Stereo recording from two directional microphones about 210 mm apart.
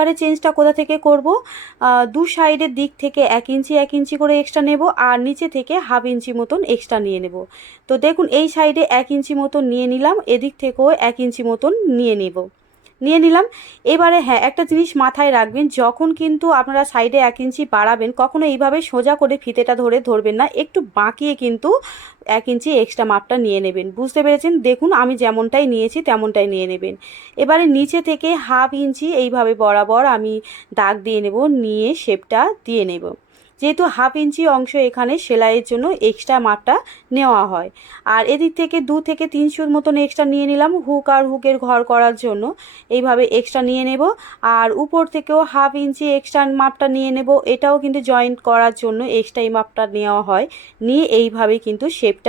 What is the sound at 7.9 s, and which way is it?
Speech, 15° right (ahead or behind).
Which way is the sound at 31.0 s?
10° left (ahead or behind).